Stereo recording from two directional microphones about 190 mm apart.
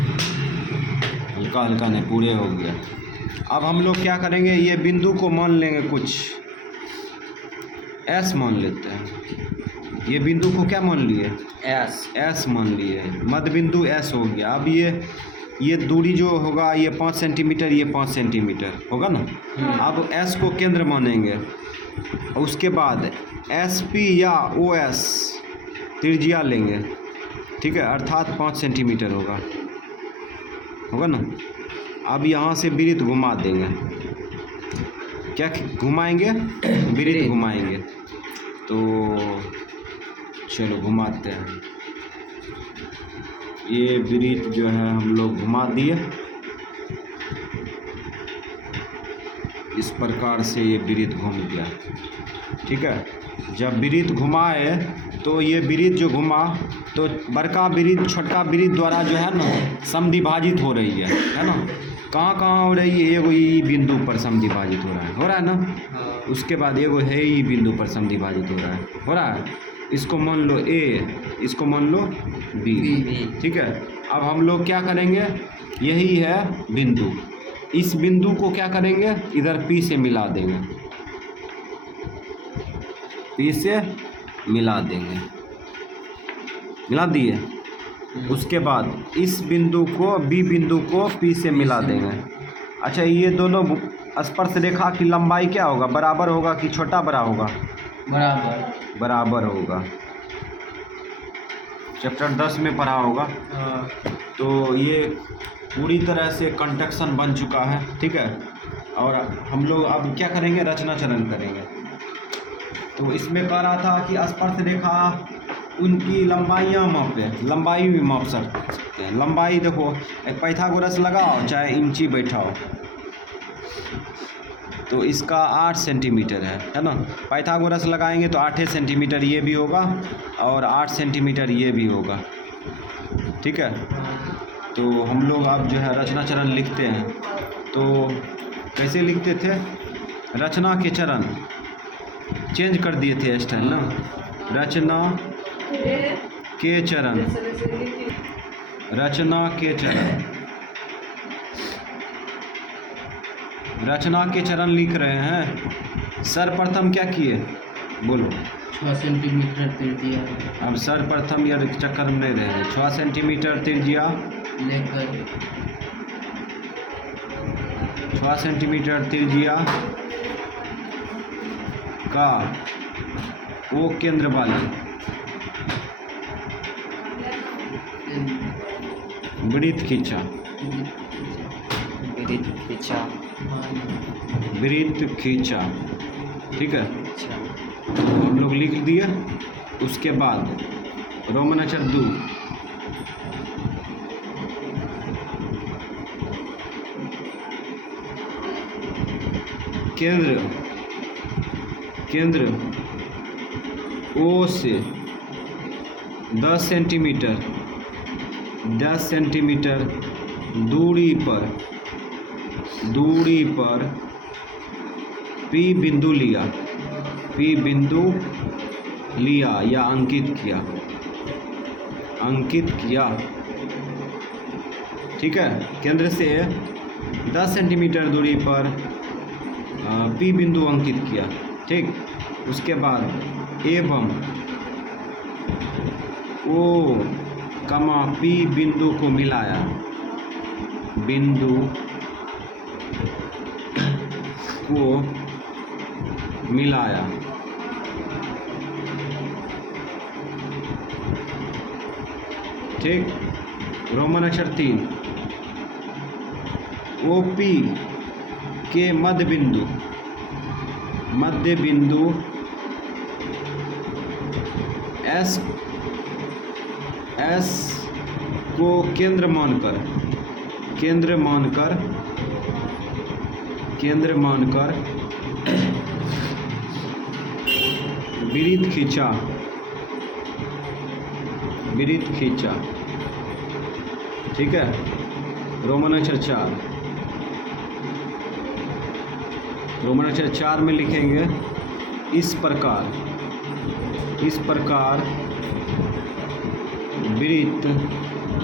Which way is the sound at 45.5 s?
35° left (ahead or behind).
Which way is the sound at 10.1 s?
55° left (ahead or behind).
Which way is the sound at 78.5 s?
35° left (ahead or behind).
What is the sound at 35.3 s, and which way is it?
Speech, 50° left (ahead or behind).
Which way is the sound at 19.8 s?
45° left (ahead or behind).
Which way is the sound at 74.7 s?
40° left (ahead or behind).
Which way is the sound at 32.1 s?
50° left (ahead or behind).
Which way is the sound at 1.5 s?
30° left (ahead or behind).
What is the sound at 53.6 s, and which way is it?
A man's voice, 40° left (ahead or behind).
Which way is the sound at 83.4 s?
10° right (ahead or behind).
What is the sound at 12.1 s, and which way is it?
A man's voice, 55° left (ahead or behind).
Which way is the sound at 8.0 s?
55° left (ahead or behind).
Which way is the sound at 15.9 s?
45° left (ahead or behind).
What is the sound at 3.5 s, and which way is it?
A man's voice, 45° left (ahead or behind).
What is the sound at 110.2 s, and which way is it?
Speech, 40° left (ahead or behind).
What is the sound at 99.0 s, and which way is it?
A man's voice, 10° left (ahead or behind).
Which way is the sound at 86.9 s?
Centre (ahead or behind).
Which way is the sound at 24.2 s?
45° left (ahead or behind).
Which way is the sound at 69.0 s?
60° left (ahead or behind).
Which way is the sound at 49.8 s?
40° left (ahead or behind).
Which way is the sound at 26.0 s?
50° left (ahead or behind).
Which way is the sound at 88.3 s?
10° left (ahead or behind).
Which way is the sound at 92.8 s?
10° left (ahead or behind).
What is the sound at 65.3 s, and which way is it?
Speech, 55° left (ahead or behind).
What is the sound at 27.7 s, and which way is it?
Speech, 45° left (ahead or behind).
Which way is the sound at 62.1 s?
50° left (ahead or behind).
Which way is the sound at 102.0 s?
5° left (ahead or behind).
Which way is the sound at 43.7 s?
35° left (ahead or behind).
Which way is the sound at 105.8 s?
30° left (ahead or behind).